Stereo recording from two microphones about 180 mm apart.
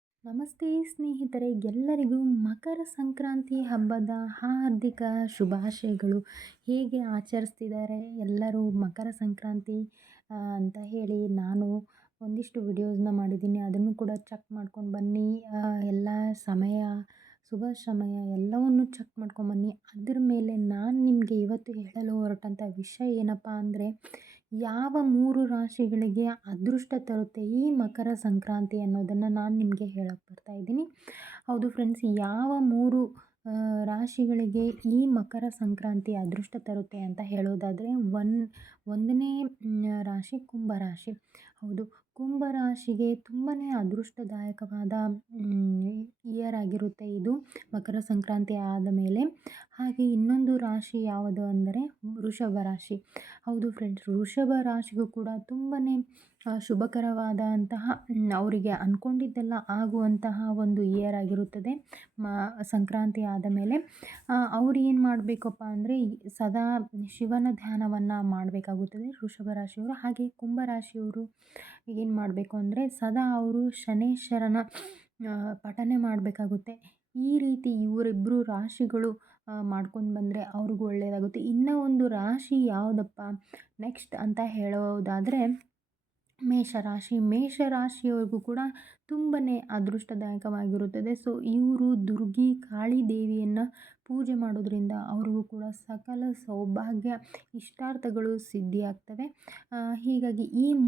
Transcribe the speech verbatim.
ನಮಸ್ತೆ ಸ್ನೇಹಿತರೆ, ಎಲ್ಲರಿಗೂ ಮಕರ ಸಂಕ್ರಾಂತಿ ಹಬ್ಬದ ಹಾರ್ದಿಕ ಶುಭಾಶಯಗಳು. ಹೇಗೆ ಆಚರಿಸ್ತಿದ್ದಾರೆ ಎಲ್ಲರೂ ಮಕರ ಸಂಕ್ರಾಂತಿ ಅಂತ ಹೇಳಿ ನಾನು ಒಂದಿಷ್ಟು ವಿಡಿಯೋಸ್ನ ಮಾಡಿದ್ದೀನಿ. ಅದನ್ನು ಕೂಡ ಚೆಕ್ ಮಾಡ್ಕೊಂಡು ಬನ್ನಿ. ಎಲ್ಲ ಸಮಯ, ಶುಭ ಸಮಯ ಎಲ್ಲವನ್ನು ಚೆಕ್ ಮಾಡ್ಕೊಂಬನ್ನಿ. ಅದ್ರ ಮೇಲೆ ನಾನು ನಿಮಗೆ ಇವತ್ತು ಹೇಳಲು ಹೊರಟಂಥ ವಿಷಯ ಏನಪ್ಪ ಅಂದರೆ, ಯಾವ ಮೂರು ರಾಶಿಗಳಿಗೆ ಅದೃಷ್ಟ ತರುತ್ತೆ ಈ ಮಕರ ಸಂಕ್ರಾಂತಿ ಅನ್ನೋದನ್ನು ನಾನು ನಿಮಗೆ ಹೇಳಕ್ಕೆ ಬರ್ತಾ ಇದ್ದೀನಿ. ಹೌದು ಫ್ರೆಂಡ್ಸ್, ಯಾವ ಮೂರು ರಾಶಿಗಳಿಗೆ ಈ ಮಕರ ಸಂಕ್ರಾಂತಿ ಅದೃಷ್ಟ ತರುತ್ತೆ ಅಂತ ಹೇಳೋದಾದರೆ, ಒನ್ ಒಂದನೇ ರಾಶಿ ಕುಂಭರಾಶಿ. ಹೌದು, ಕುಂಭರಾಶಿಗೆ ತುಂಬಾ ಅದೃಷ್ಟದಾಯಕವಾದ ಇಯರ್ ಆಗಿರುತ್ತೆ ಇದು ಮಕರ ಸಂಕ್ರಾಂತಿ ಆದ ಮೇಲೆ. ಹಾಗೆ ಇನ್ನೊಂದು ರಾಶಿ ಯಾವುದು ಅಂದರೆ ವೃಷಭ ರಾಶಿ. ಹೌದು ಫ್ರೆಂಡ್ಸ್, ವೃಷಭ ರಾಶಿಗೂ ಕೂಡ ತುಂಬಾ ಶುಭಕರವಾದ ಅಂತಹ ಅವರಿಗೆ ಅಂದ್ಕೊಂಡಿದ್ದೆಲ್ಲ ಆಗುವಂತಹ ಒಂದು ಇಯರ್ ಆಗಿರುತ್ತದೆ ಮ ಸಂಕ್ರಾಂತಿ ಆದ ಮೇಲೆ. ಅವ್ರು ಏನು ಮಾಡಬೇಕಪ್ಪ ಅಂದರೆ ಸದಾ ಶಿವನ ಧ್ಯಾನವನ್ನು ಮಾಡಬೇಕಾಗುತ್ತದೆ ವೃಷಭ ರಾಶಿಯವರು. ಹಾಗೆ ಕುಂಭರಾಶಿಯವರು ಏನು ಮಾಡಬೇಕು ಅಂದರೆ ಸದಾ ಅವರು ಶನೇಶ್ವರನ ಪಠನೆ ಮಾಡಬೇಕಾಗುತ್ತೆ. ಈ ರೀತಿ ಇವರಿಬ್ಬರು ರಾಶಿಗಳು ಮಾಡ್ಕೊಂಡು ಬಂದರೆ ಅವ್ರಿಗೂ ಒಳ್ಳೆಯದಾಗುತ್ತೆ. ಇನ್ನೂ ಒಂದು ರಾಶಿ ಯಾವುದಪ್ಪ ನೆಕ್ಸ್ಟ್ ಅಂತ ಹೇಳೋದಾದರೆ ಮೇಷರಾಶಿ. ಮೇಷರಾಶಿಯವ್ರಿಗೂ ಕೂಡ ತುಂಬಾ ಅದೃಷ್ಟದಾಯಕವಾಗಿರುತ್ತದೆ. ಸೊ ಇವರು ದುರ್ಗಿ ಕಾಳಿ ದೇವಿಯನ್ನು ಪೂಜೆ ಮಾಡೋದ್ರಿಂದ ಅವ್ರಿಗೂ ಕೂಡ ಸಕಲ ಸೌಭಾಗ್ಯ ಇಷ್ಟಾರ್ಥಗಳು ಸಿದ್ಧಿಯಾಗ್ತವೆ. ಹೀಗಾಗಿ ಈ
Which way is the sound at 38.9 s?
20° right (ahead or behind).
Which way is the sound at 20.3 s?
20° right (ahead or behind).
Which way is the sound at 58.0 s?
Centre (ahead or behind).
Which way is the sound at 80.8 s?
15° right (ahead or behind).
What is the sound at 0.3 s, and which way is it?
Speech, 15° right (ahead or behind).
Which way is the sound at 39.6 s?
15° right (ahead or behind).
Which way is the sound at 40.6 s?
15° right (ahead or behind).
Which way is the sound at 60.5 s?
10° right (ahead or behind).